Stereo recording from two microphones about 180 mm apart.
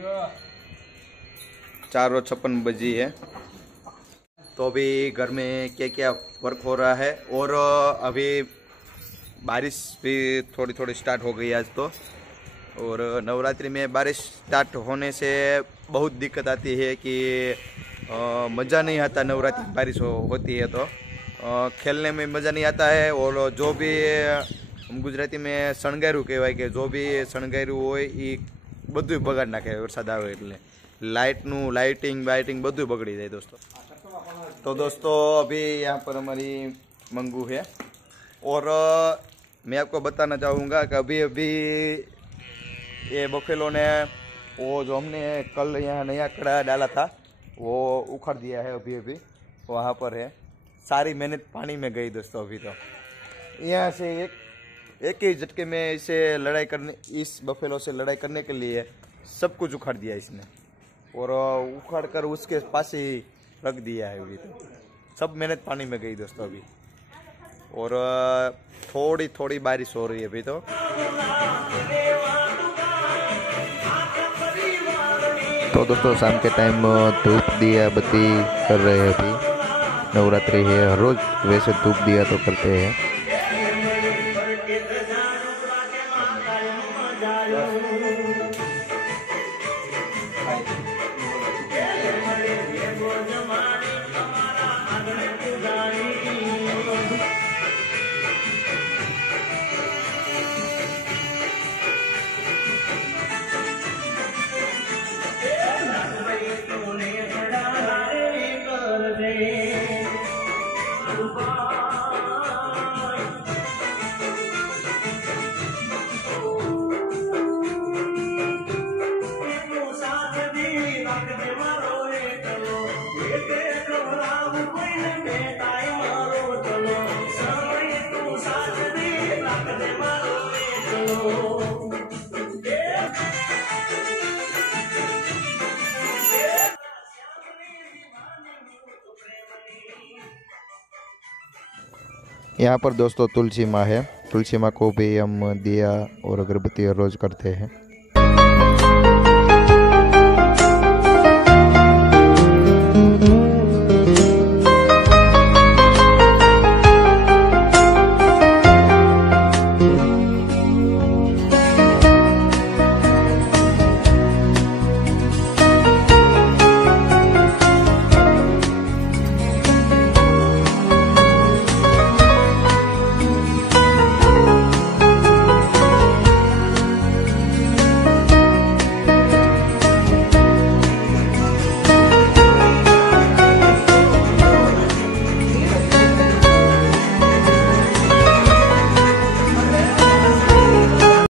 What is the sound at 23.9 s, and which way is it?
Fowl, 5° right (ahead or behind).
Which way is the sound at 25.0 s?
Centre (ahead or behind).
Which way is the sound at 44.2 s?
25° left (ahead or behind).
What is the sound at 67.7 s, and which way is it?
Speech, centre (ahead or behind).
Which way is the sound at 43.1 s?
5° left (ahead or behind).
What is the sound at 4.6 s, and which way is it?
Speech, 5° right (ahead or behind).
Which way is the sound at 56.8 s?
25° left (ahead or behind).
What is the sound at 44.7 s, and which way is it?
A man's voice, centre (ahead or behind).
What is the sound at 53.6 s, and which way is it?
A man's voice, 15° left (ahead or behind).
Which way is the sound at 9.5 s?
Centre (ahead or behind).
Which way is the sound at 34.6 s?
10° left (ahead or behind).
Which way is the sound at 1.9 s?
Centre (ahead or behind).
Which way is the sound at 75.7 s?
Centre (ahead or behind).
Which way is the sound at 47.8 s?
10° left (ahead or behind).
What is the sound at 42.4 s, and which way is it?
Livestock, 55° left (ahead or behind).